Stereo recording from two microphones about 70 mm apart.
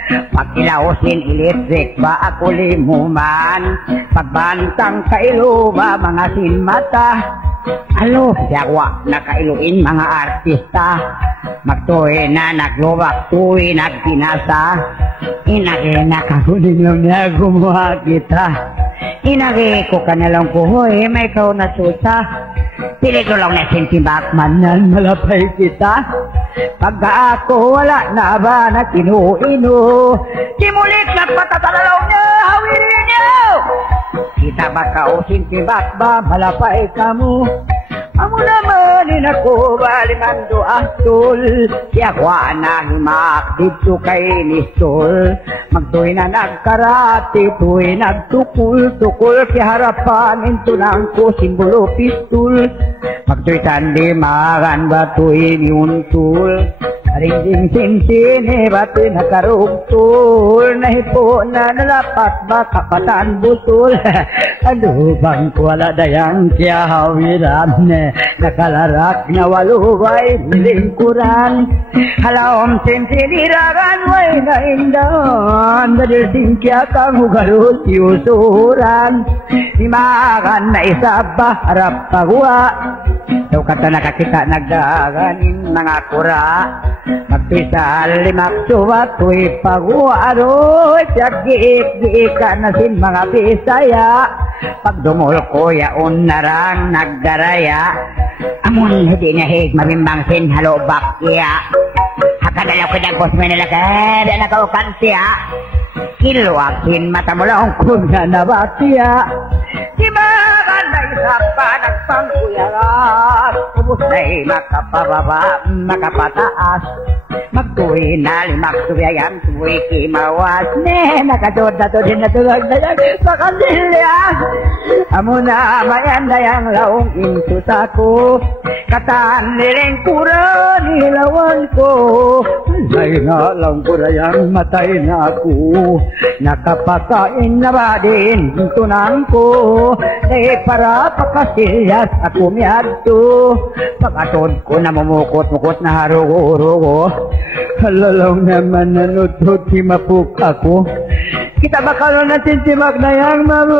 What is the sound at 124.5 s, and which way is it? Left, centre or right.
Music, right.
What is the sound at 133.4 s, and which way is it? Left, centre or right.
A man's voice, right.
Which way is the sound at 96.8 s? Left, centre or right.
Right.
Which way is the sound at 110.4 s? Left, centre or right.
Right.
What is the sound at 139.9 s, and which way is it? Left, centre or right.
A man's voice, right.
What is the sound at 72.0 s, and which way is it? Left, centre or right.
Music, right.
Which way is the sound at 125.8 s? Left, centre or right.
Right.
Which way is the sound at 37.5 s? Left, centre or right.
Right.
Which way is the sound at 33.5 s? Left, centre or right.
Right.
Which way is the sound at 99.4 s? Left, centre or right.
Centre.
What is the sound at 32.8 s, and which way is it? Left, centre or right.
Music, right.